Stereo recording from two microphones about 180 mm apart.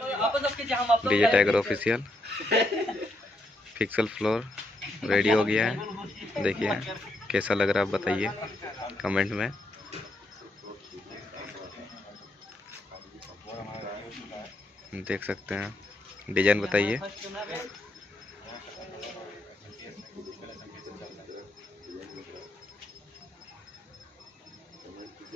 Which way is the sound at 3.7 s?
5° right (ahead or behind).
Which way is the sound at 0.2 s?
5° right (ahead or behind).